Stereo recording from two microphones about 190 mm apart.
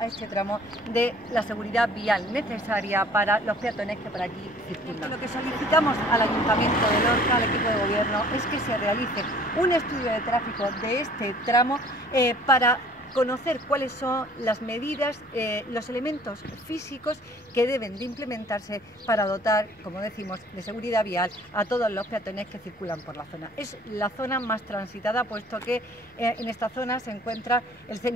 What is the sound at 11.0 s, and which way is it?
A woman's voice, 20° left (ahead or behind).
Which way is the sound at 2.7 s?
10° right (ahead or behind).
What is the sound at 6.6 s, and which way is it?
Speech, 50° left (ahead or behind).